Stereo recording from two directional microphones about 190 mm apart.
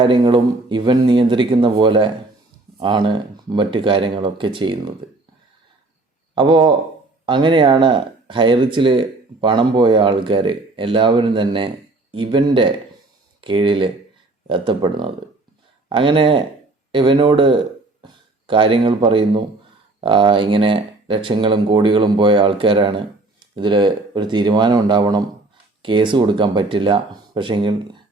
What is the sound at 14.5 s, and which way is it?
Speech, 25° right (ahead or behind).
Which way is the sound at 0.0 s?
25° right (ahead or behind).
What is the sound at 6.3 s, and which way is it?
Speech, 25° right (ahead or behind).